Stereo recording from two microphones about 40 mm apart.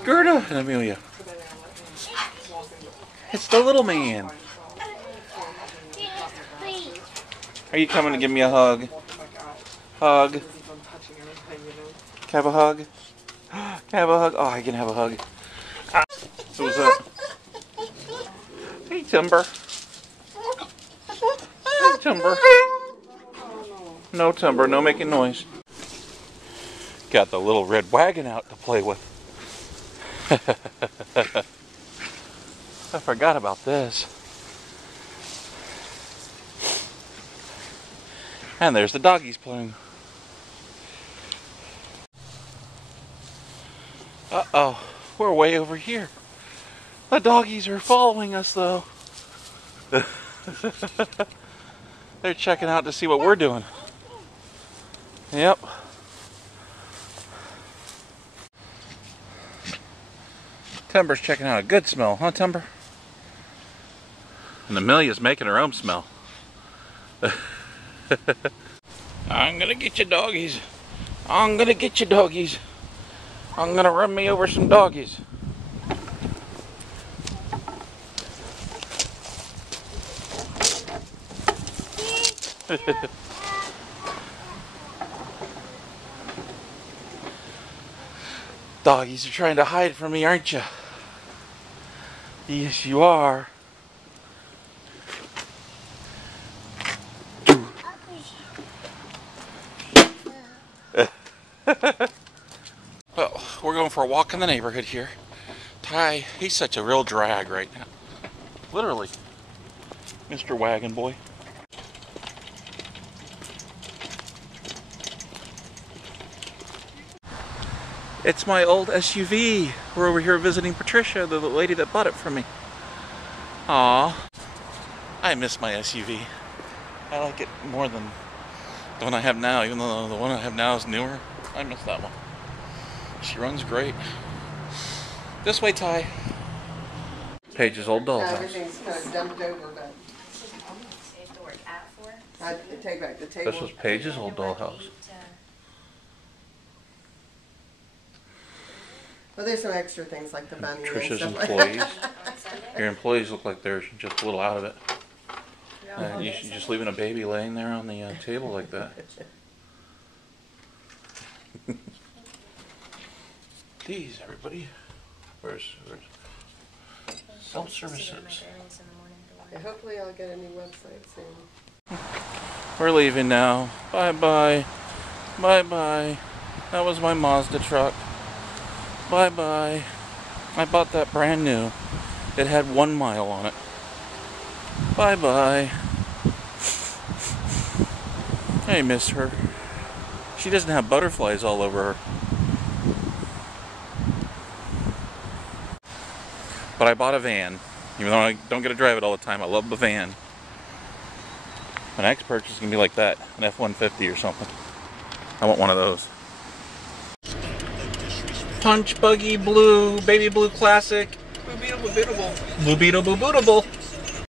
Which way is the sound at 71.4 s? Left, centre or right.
Centre.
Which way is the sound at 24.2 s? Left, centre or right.
Right.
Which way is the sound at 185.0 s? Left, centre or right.
Right.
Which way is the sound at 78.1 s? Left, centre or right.
Centre.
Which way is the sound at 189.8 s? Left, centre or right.
Left.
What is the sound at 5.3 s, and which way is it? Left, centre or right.
Children playing, centre.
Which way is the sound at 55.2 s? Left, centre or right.
Right.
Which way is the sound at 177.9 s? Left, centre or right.
Centre.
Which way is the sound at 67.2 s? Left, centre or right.
Right.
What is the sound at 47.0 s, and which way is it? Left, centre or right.
A man's voice, left.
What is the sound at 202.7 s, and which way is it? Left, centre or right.
Speech, left.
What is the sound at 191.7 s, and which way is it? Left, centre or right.
Speech, centre.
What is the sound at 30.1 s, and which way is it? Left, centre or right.
Speech, centre.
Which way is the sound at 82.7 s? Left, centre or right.
Right.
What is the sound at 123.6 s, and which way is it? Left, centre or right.
A man's voice, centre.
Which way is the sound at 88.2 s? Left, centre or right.
Centre.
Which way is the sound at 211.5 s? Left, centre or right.
Centre.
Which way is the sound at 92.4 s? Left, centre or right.
Right.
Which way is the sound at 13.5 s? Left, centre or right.
Right.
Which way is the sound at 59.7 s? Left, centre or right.
Centre.